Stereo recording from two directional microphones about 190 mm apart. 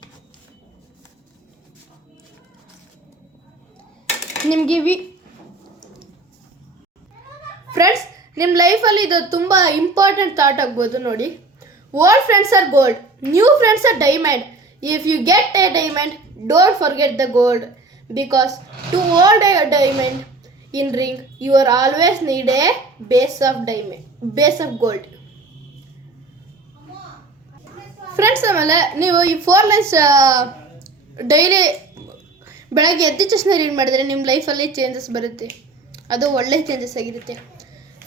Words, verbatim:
ನಿಮಗೆ V friends ನಿಮ್ಮ ಲೈಫಲ್ಲಿ ಇದು ತುಂಬ ಇಂಪಾರ್ಟೆಂಟ್ ಥಾಟ್ ಆಗ್ಬೋದು ನೋಡಿ. Old friends R gold, new friends R diamond. If you get A diamond, don't forget the gold. Because to hold A diamond in ring, you are always need a base of diamond, base of gold. Friends, ಆಮೇಲೆ ನೀವು ಈ four lines daily ಬೆಳಗ್ಗೆ ಎದ್ದ ತಕ್ಷಣ read ಮಾಡಿದ್ರೆ ನಿಮ್ಮ ಲೈಫಲ್ಲಿ changes ಬರುತ್ತೆ. ಅದು ಒಳ್ಳೆ ಚೇಂಜಸ್ ಆಗಿರುತ್ತೆ.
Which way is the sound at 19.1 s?
20° right (ahead or behind).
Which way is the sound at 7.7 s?
15° right (ahead or behind).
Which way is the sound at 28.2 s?
15° right (ahead or behind).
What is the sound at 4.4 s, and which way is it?
Speech, 5° left (ahead or behind).